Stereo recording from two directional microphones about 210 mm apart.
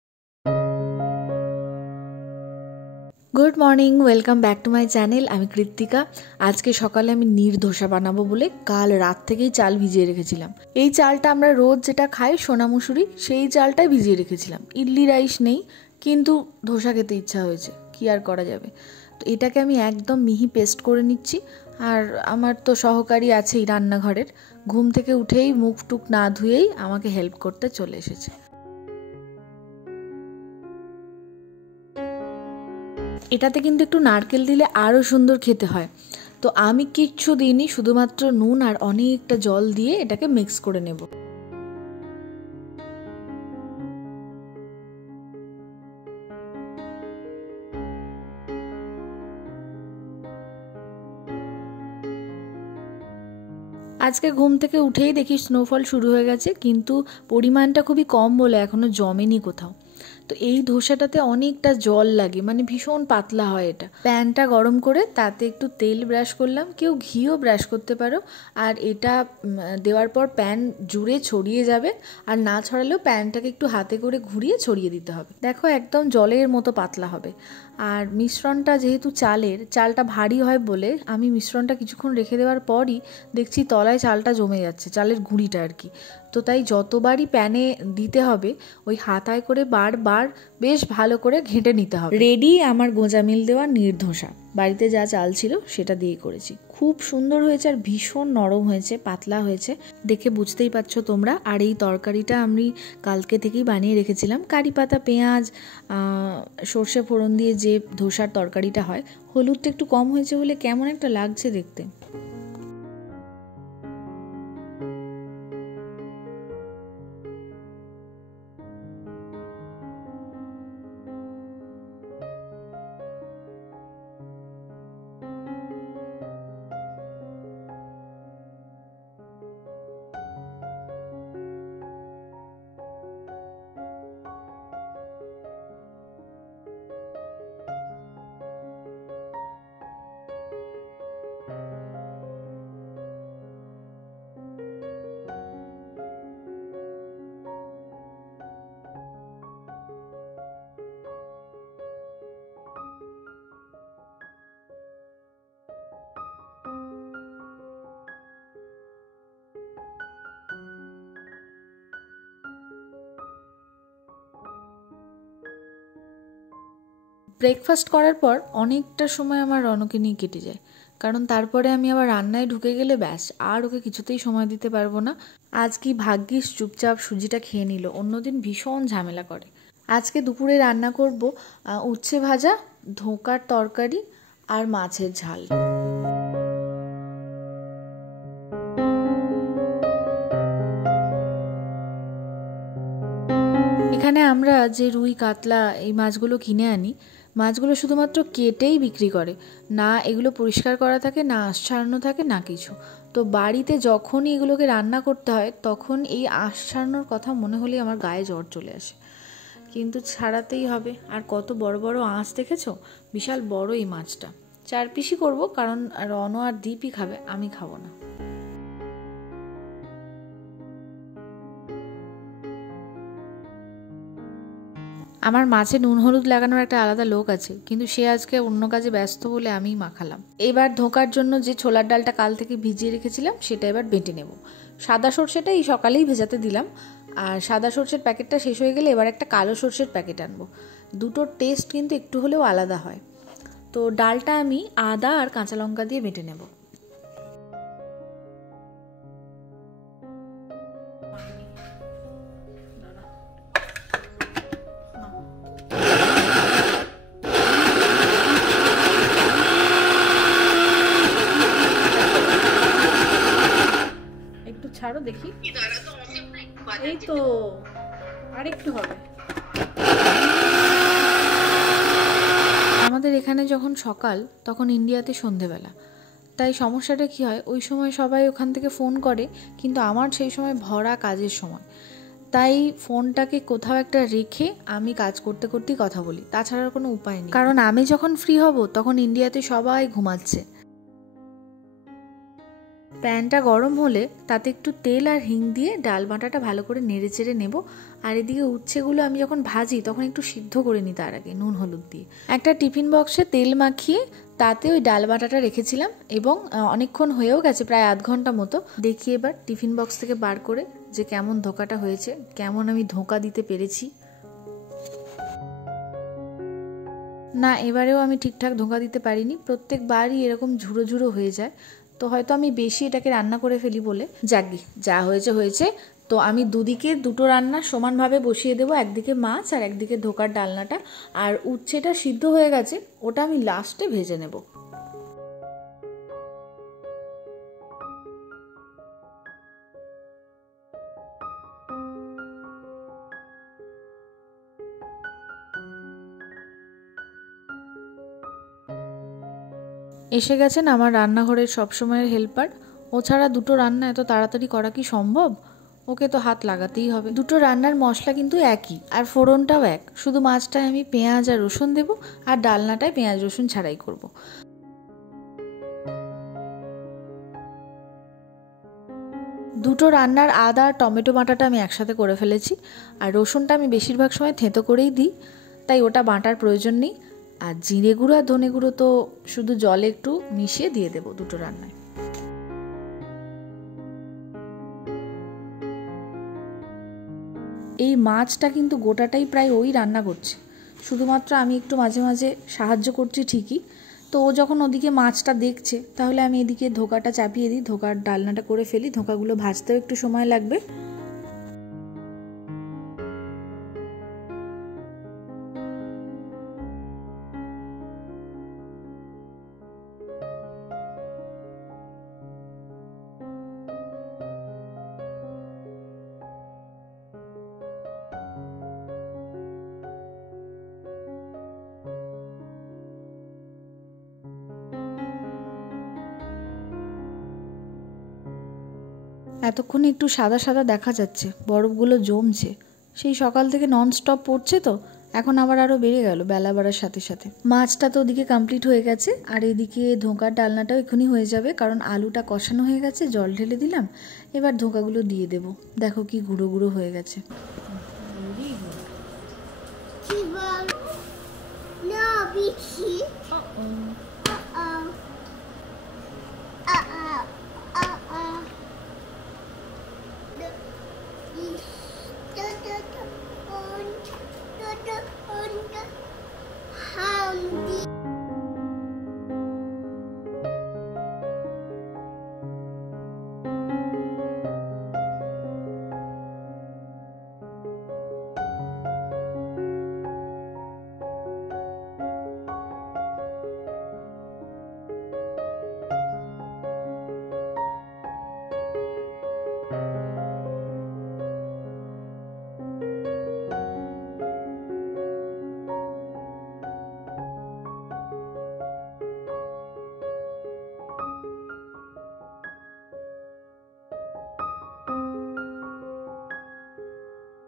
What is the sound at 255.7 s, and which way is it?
Sewing machine, centre (ahead or behind).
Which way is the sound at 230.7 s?
40° left (ahead or behind).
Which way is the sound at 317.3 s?
45° left (ahead or behind).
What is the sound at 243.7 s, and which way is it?
A woman's voice, 25° left (ahead or behind).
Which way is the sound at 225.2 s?
50° left (ahead or behind).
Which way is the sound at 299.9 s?
35° left (ahead or behind).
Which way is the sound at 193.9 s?
50° left (ahead or behind).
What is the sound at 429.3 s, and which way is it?
Speech, 45° left (ahead or behind).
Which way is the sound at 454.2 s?
Centre (ahead or behind).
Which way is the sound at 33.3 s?
50° left (ahead or behind).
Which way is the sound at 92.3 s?
45° left (ahead or behind).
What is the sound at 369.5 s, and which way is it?
A woman's voice, 50° left (ahead or behind).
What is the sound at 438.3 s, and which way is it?
A woman's voice, 45° left (ahead or behind).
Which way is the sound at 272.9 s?
50° left (ahead or behind).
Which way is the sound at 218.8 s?
Centre (ahead or behind).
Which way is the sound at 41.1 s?
Centre (ahead or behind).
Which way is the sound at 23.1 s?
45° left (ahead or behind).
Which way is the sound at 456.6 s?
Centre (ahead or behind).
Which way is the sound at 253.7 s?
5° left (ahead or behind).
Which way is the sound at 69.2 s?
45° left (ahead or behind).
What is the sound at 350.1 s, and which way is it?
A woman's voice, 55° left (ahead or behind).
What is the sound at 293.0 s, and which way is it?
A woman's voice, 40° left (ahead or behind).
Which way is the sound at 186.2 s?
Centre (ahead or behind).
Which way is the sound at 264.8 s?
Centre (ahead or behind).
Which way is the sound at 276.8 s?
45° left (ahead or behind).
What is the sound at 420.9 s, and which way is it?
Music, centre (ahead or behind).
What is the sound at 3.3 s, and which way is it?
A woman's voice, 45° left (ahead or behind).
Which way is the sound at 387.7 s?
40° left (ahead or behind).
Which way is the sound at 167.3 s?
50° left (ahead or behind).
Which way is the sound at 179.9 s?
40° left (ahead or behind).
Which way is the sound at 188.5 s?
Centre (ahead or behind).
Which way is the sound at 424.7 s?
Centre (ahead or behind).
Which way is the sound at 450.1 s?
Centre (ahead or behind).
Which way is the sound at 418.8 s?
Centre (ahead or behind).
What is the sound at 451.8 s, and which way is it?
Child singing, centre (ahead or behind).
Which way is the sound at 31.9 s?
Centre (ahead or behind).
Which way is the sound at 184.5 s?
30° left (ahead or behind).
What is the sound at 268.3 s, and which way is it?
Blender, centre (ahead or behind).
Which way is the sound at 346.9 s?
Centre (ahead or behind).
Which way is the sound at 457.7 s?
Centre (ahead or behind).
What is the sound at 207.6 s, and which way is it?
A woman's voice, 40° left (ahead or behind).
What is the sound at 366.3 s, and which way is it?
Music, centre (ahead or behind).